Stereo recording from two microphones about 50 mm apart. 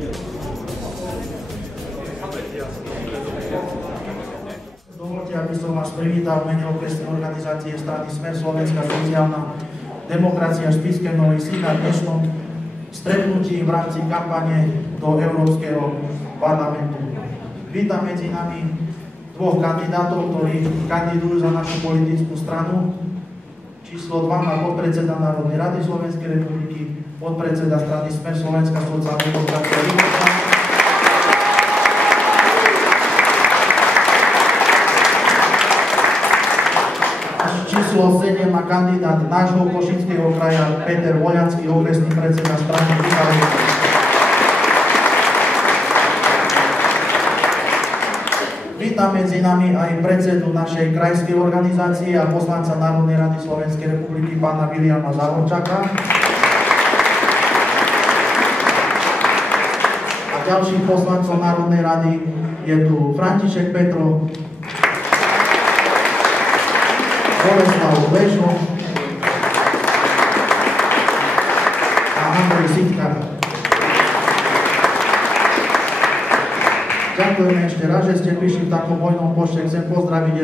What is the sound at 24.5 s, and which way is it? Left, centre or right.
A man's voice, centre.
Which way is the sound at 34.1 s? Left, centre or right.
Centre.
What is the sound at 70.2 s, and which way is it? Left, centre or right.
Applause, centre.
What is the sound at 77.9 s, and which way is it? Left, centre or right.
A man's voice, right.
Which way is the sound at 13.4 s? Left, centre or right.
Centre.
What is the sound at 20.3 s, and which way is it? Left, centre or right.
A man's voice, centre.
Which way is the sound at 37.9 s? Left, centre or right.
Right.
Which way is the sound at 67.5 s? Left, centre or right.
Centre.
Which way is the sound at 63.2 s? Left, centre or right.
Right.